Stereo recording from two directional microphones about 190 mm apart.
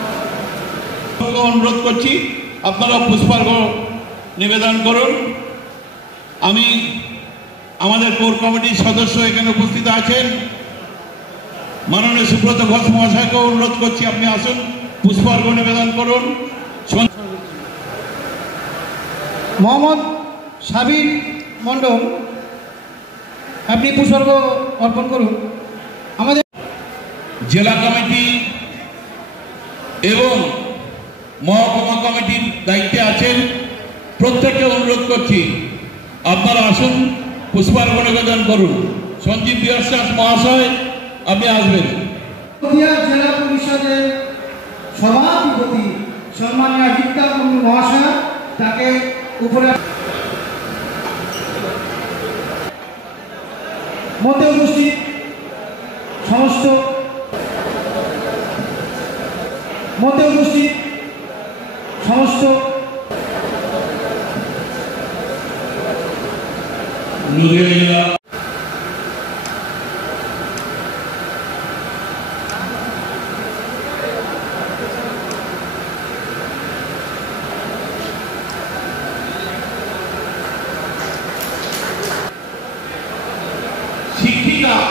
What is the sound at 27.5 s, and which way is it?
A man's voice, 40° right (ahead or behind).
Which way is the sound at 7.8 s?
20° right (ahead or behind).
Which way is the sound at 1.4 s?
25° right (ahead or behind).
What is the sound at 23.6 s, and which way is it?
A man's voice, 25° right (ahead or behind).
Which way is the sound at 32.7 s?
40° right (ahead or behind).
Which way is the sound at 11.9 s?
20° right (ahead or behind).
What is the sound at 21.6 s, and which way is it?
A man's voice, 20° right (ahead or behind).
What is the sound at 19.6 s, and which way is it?
A man's voice, 20° right (ahead or behind).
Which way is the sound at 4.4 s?
25° right (ahead or behind).